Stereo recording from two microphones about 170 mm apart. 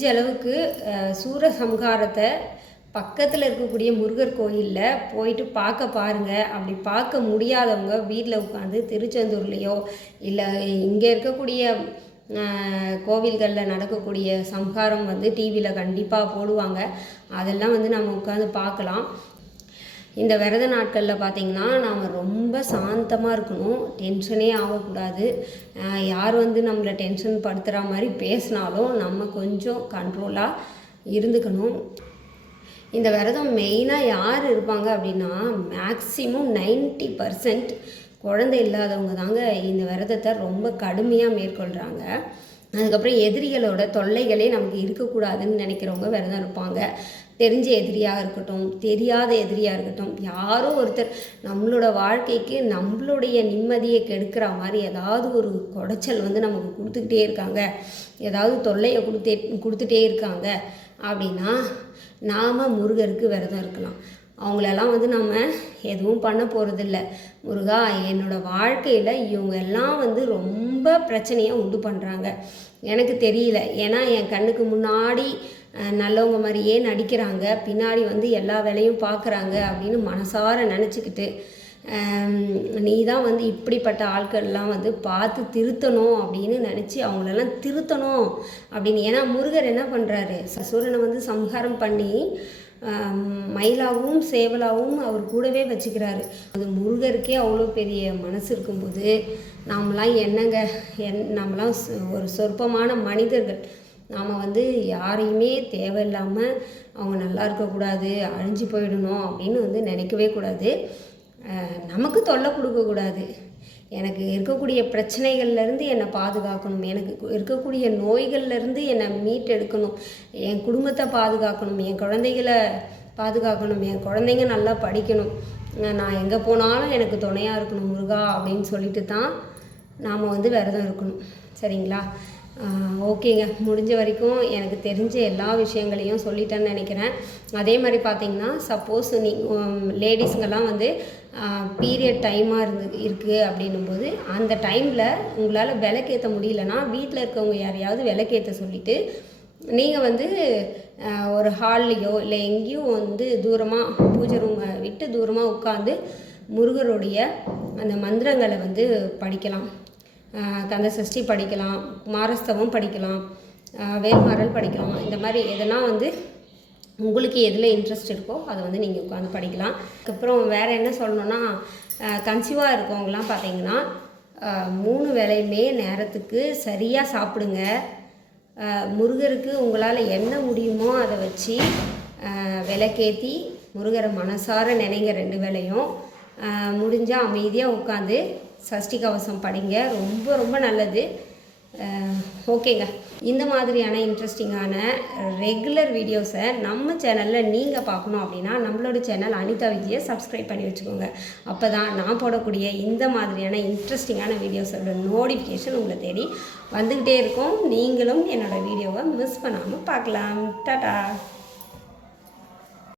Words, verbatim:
அளவுக்கு சூரசம்ஹாரத்தை பக்கத்தில் இருக்கக்கூடிய முருகர் கோயிலில் போயிட்டு பார்க்க பாருங்கள். அப்படி பார்க்க முடியாதவங்க வீட்டில் உட்காந்து திருச்செந்தூர்லேயோ இல்லை இங்கே இருக்கக்கூடிய கோவில்களில் நடக்கக்கூடிய சம்ஹாரம் வந்து டிவியில் கண்டிப்பாக போடுவாங்க. அதெல்லாம் வந்து நம்ம உட்காந்து பார்க்கலாம். இந்த விரத நாட்களில் பார்த்திங்கன்னா நாம் ரொம்ப சாந்தமாக இருக்கணும், டென்ஷனே ஆகக்கூடாது. யார் வந்து நம்மளை டென்ஷன் படுத்துகிற மாதிரி பேசினாலும் நம்ம கொஞ்சம் கண்ட்ரோலாக இருந்துக்கணும். இந்த விரதம் மெயினாக யார் இருப்பாங்க அப்படின்னா மேக்ஸிமம் நைன்ட்டி பர்சன்ட் குழந்தை இல்லாதவங்க தாங்க இந்த விரதத்தை ரொம்ப கடுமையாக மேற்கொள்கிறாங்க. அதுக்கப்புறம் எதிரிகளோட தொல்லைகளே நமக்கு இருக்கக்கூடாதுன்னு நினைக்கிறவங்க விரதம் இருப்பாங்க. தெரிஞ்ச எதிரியாக இருக்கட்டும், தெரியாத எதிரியாக இருக்கட்டும், யாரோ ஒருத்தர் நம்மளோட வாழ்க்கைக்கு நம்மளுடைய நிம்மதியை கெடுக்கிற மாதிரி ஏதாவது ஒரு குடைச்சல் வந்து நமக்கு கொடுத்துக்கிட்டே இருக்காங்க, ஏதாவது தொல்லையை கொடுத்தே கொடுத்துட்டே இருக்காங்க அப்படின்னா நாம் முருகருக்கு விரதம் இருக்கலாம். அவங்களெல்லாம் வந்து நம்ம எதுவும் பண்ண போகிறதில்ல. முருகா, என்னோடய வாழ்க்கையில் இவங்க எல்லாம் வந்து ரொம்ப பிரச்சனையை உண்டு பண்ணுறாங்க, எனக்கு தெரியல. ஏன்னா என் கண்ணுக்கு முன்னாடி நல்லவங்க மாதிரியே நடிக்கிறாங்க, பின்னாடி வந்து எல்லா வேலையும் பார்க்குறாங்க அப்படின்னு மனசார நினச்சிக்கிட்டு நீ தான் வந்து இப்படிப்பட்ட ஆட்கள்லாம் வந்து பார்த்து திருத்தணும் அப்படின்னு நினச்சி அவங்களெல்லாம் திருத்தணும் அப்படின்னு. ஏன்னா முருகர் என்ன பண்ணுறாரு, சூரனை வந்து சம்ஹாரம் பண்ணி மயிலாகவும் சேவலாகவும் அவர் கூடவே வச்சுக்கிறாரு. அது முருகருக்கே அவ்வளோ பெரிய மனசு இருக்கும்போது நாமெல்லாம் என்னங்க என் நம்மளாம் ஒரு சொற்பமான மனிதர்கள். நாம் வந்து யாரையுமே தேவையில்லாமல் அவங்க நல்லா இருக்கக்கூடாது, அழிஞ்சு போயிடணும் அப்படின்னு வந்து நினைக்கவே கூடாது. நமக்கு தொல்லை கொடுக்கக்கூடாது. எனக்கு இருக்கக்கூடிய பிரச்சனைகள்லேருந்து என்னை பாதுகாக்கணும், எனக்கு இருக்கக்கூடிய நோய்கள்லேருந்து என்னை மீட்டெடுக்கணும், என் குடும்பத்தை பாதுகாக்கணும், என் குழந்தைகளை பாதுகாக்கணும், என் குழந்தைங்க நல்லா படிக்கணும், நான் எங்கே போனாலும் எனக்கு துணையாக இருக்கணும் முருகா அப்படின்னு சொல்லிட்டு தான் நாம் வந்து விரதம் இருக்கணும். சரிங்களா? ஓகேங்க, முடிஞ்ச வரைக்கும் எனக்கு தெரிஞ்ச எல்லா விஷயங்களையும் சொல்லிட்டேன்னு நினைக்கிறேன். அதே மாதிரி பார்த்திங்கன்னா சப்போஸ் நீ லேடிஸுங்கெல்லாம் வந்து பீரியட் டைமாக இருந்து இருக்குது அப்படின்னும்போது அந்த டைமில் உங்களால் விளக்கேற்ற முடியலன்னா வீட்டில் இருக்கவங்க யாரையாவது விளக்கேற்ற சொல்லிவிட்டு நீங்கள் வந்து ஒரு ஹால்லையோ இல்லை எங்கேயும் வந்து தூரமாக பூஜை ரூமை விட்டு தூரமாக உட்காந்து முருகருடைய அந்த மந்திரங்களை வந்து படிக்கலாம். கந்த சஷ்டி படிக்கலாம், மாரஸ்தவம் படிக்கலாம், வேல்மாறல் படிக்கலாம். இந்த மாதிரி எதனா வந்து உங்களுக்கு எதில் இன்ட்ரெஸ்ட் இருக்கோ அதை வந்து நீங்கள் உட்காந்து படிக்கலாம். அதுக்கப்புறம் வேறு என்ன சொல்லணுன்னா, கன்சீவாக இருக்கவங்களாம் பார்த்திங்கன்னா மூணு வேளையுமே நேரத்துக்கு சரியாக சாப்பிடுங்க. முருகருக்கு உங்களால் என்ன முடியுமோ அதை வச்சு விளக்கேற்றி முருகரை மனசார நினைங்க. ரெண்டு வேளையும் முடிஞ்சால் அமைதியாக உட்காந்து சஷ்டி கவசம் படிங்க, ரொம்ப ரொம்ப நல்லது. ஓகேங்க, இந்த மாதிரியான இன்ட்ரெஸ்டிங்கான ரெகுலர் வீடியோஸை நம்ம சேனலில் நீங்கள் பார்க்கணும் அப்படின்னா நம்மளோட சேனல் அனிதா விஜயை சப்ஸ்கிரைப் பண்ணி வச்சுக்கோங்க. அப்போ தான் நான் போடக்கூடிய இந்த மாதிரியான இன்ட்ரெஸ்டிங்கான வீடியோஸோட நோட்டிஃபிகேஷன் உங்களை தேடி வந்துக்கிட்டே இருக்கும். நீங்களும் என்னோடய வீடியோவை மிஸ் பண்ணாமல் பார்க்கலாம். டாடா.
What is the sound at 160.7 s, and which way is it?
A woman's voice, 20° left (ahead or behind).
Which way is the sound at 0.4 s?
20° left (ahead or behind).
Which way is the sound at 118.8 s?
20° left (ahead or behind).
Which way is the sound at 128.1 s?
15° left (ahead or behind).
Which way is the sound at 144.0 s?
20° left (ahead or behind).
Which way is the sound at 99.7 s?
20° left (ahead or behind).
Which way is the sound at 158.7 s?
20° left (ahead or behind).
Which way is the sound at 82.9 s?
20° left (ahead or behind).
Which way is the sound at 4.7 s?
15° left (ahead or behind).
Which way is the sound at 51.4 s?
20° left (ahead or behind).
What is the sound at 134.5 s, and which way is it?
A woman's voice, 20° left (ahead or behind).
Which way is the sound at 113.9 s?
20° left (ahead or behind).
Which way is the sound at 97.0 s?
20° left (ahead or behind).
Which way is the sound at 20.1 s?
20° left (ahead or behind).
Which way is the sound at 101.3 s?
20° left (ahead or behind).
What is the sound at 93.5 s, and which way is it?
A woman's voice, 20° left (ahead or behind).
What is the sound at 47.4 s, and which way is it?
A woman's voice, 20° left (ahead or behind).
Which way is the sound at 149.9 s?
20° left (ahead or behind).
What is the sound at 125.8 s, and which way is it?
A woman's voice, 20° left (ahead or behind).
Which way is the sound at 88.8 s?
20° left (ahead or behind).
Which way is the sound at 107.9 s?
20° left (ahead or behind).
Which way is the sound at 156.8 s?
20° left (ahead or behind).